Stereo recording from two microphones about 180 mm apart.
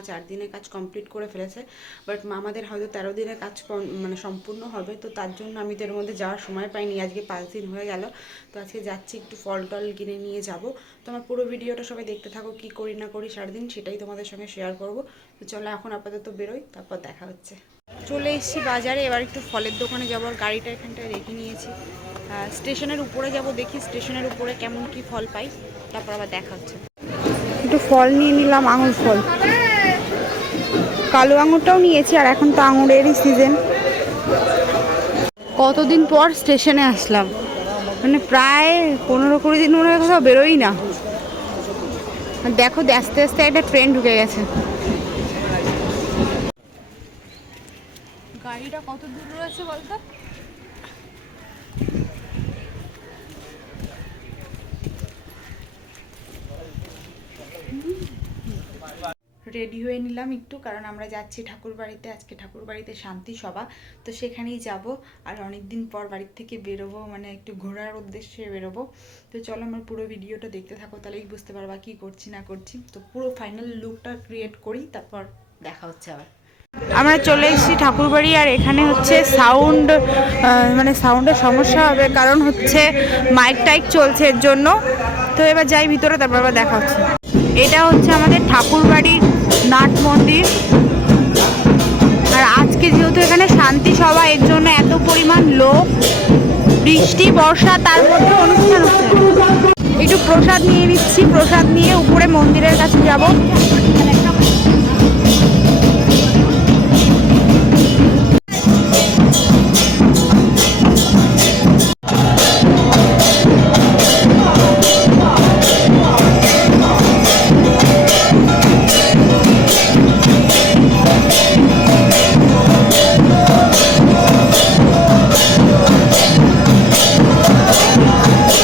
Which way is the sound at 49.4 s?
Centre (ahead or behind).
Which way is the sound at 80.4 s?
10° left (ahead or behind).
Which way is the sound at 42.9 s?
20° right (ahead or behind).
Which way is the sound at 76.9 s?
5° left (ahead or behind).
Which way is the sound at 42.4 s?
20° right (ahead or behind).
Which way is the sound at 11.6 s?
Centre (ahead or behind).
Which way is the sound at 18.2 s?
5° right (ahead or behind).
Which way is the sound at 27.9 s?
15° right (ahead or behind).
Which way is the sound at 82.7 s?
Centre (ahead or behind).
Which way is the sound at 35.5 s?
20° right (ahead or behind).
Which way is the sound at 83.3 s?
5° right (ahead or behind).